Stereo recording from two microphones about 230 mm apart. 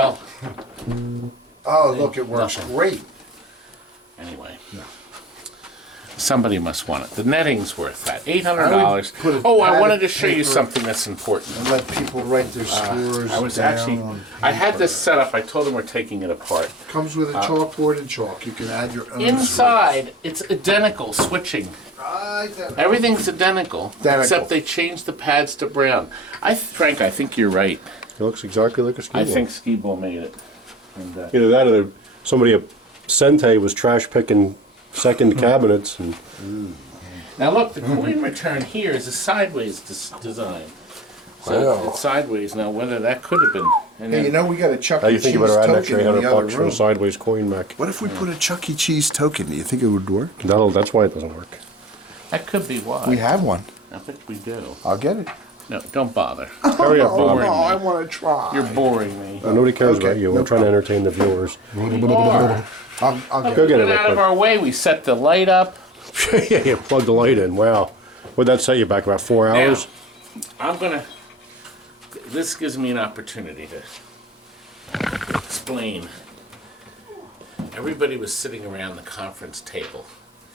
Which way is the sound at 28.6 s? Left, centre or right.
Right.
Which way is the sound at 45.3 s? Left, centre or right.
Centre.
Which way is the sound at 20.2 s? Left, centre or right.
Centre.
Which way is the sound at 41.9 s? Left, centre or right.
Centre.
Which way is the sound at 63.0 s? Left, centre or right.
Centre.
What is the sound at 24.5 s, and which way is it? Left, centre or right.
Speech, centre.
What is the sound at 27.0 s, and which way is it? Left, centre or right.
Speech, centre.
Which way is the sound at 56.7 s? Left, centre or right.
Right.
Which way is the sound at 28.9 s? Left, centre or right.
Centre.